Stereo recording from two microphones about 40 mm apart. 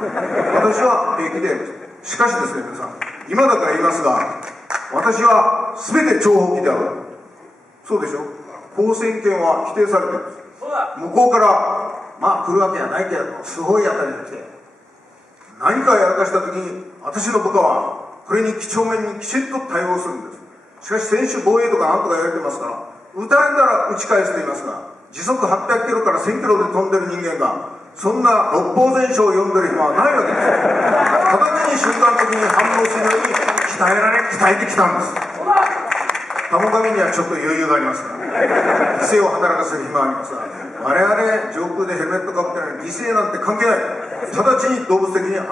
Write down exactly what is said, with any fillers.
私は平気で、しかしですね、皆さん、今だから言いますが、私は全て諜報機である。そうでしょ。交戦権は否定されてるんです。向こうから、まあ来るわけはないけれども、すごい当たりが来て、何かやらかした時に、私の部下は、これに几帳面にきちっと対応するんです。しかし専守防衛とかなんとか言われてますから、撃たれたら撃ち返すと言いますが、時速はっぴゃっキロからせんキロで飛んでる人間が、そんな六法全書を読んでる暇はないわけです。直ちに瞬間的に反応するように鍛えられ、鍛えてきたんです。玉神にはちょっと余裕がありますから、犠牲を働かせる暇はありますが、我々上空でヘルメットかぶってない犠牲なんて関係ない。直ちに動物的に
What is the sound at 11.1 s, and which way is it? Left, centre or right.
A man's voice, centre.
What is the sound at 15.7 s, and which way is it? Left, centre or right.
A man's voice, centre.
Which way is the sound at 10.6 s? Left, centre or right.
Centre.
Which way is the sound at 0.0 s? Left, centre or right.
Centre.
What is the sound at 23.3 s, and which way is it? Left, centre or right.
A man's voice, centre.